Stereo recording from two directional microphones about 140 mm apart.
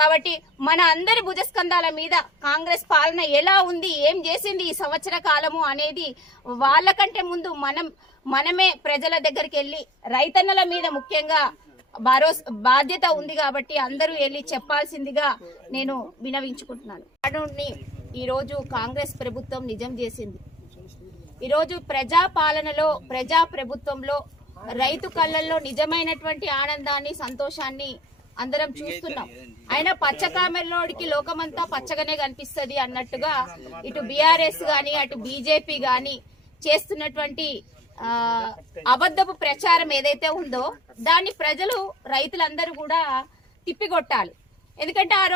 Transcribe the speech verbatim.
కాబట్టి మన అందరి భుజస్కంధాల మీద కాంగ్రెస్ పాలన ఎలా ఉంది, ఏం చేసింది ఈ సంవత్సర కాలము అనేది వాళ్ళకంటే ముందు మనం మనమే ప్రజల దగ్గరికి వెళ్ళి రైతన్నల మీద ముఖ్యంగా భరోసా బాధ్యత ఉంది కాబట్టి అందరూ వెళ్ళి చెప్పాల్సిందిగా నేను వినవించుకుంటున్నాను. ఈరోజు కాంగ్రెస్ ప్రభుత్వం నిజం చేసింది. ఈరోజు ప్రజా పాలనలో ప్రజా ప్రభుత్వంలో రైతు కళ్ళల్లో నిజమైనటువంటి ఆనందాన్ని సంతోషాన్ని అందరం చూస్తున్నాం. ఆయన పచ్చ కామెర్లోడికి లోకమంతా పచ్చగానే కనిపిస్తుంది అన్నట్టుగా ఇటు బీఆర్ఎస్ గాని అటు బీజేపీ గాని చేస్తున్నటువంటి ఆ అబద్ధపు ప్రచారం ఏదైతే ఉందో దాన్ని ప్రజలు రైతులందరూ కూడా తిప్పికొట్టాలి. ఎందుకంటే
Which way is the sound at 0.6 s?
30° left (ahead or behind).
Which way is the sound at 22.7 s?
30° left (ahead or behind).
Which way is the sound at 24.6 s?
30° left (ahead or behind).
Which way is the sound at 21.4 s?
30° left (ahead or behind).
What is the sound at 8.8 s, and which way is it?
A woman's voice, 30° left (ahead or behind).